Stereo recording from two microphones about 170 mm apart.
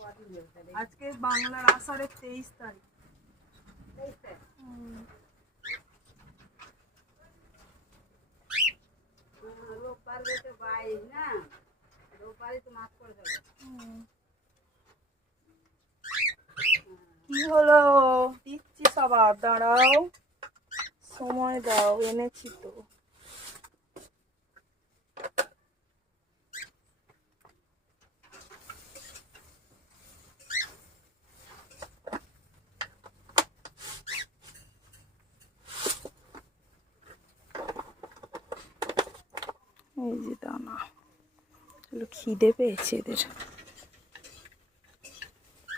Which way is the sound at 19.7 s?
5° right (ahead or behind).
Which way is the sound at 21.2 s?
25° right (ahead or behind).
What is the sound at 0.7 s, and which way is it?
Speech, 10° left (ahead or behind).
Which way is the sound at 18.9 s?
35° right (ahead or behind).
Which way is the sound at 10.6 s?
65° left (ahead or behind).